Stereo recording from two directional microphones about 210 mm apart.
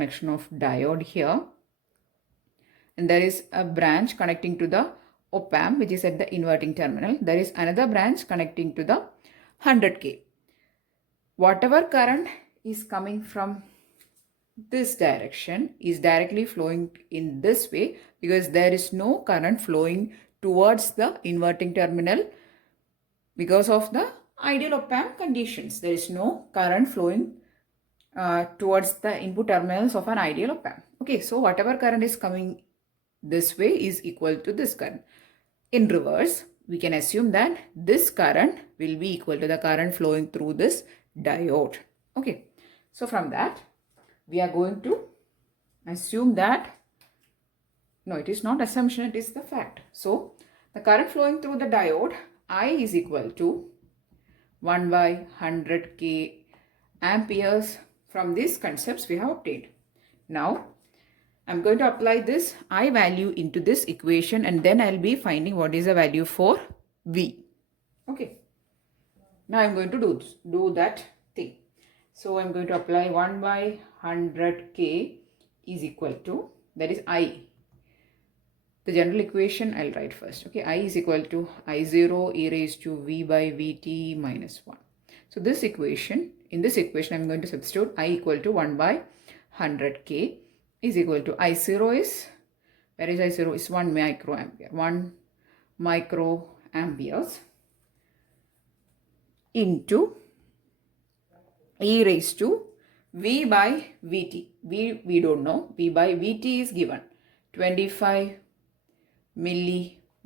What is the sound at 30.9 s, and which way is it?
Speech, 35° right (ahead or behind).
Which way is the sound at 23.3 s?
45° right (ahead or behind).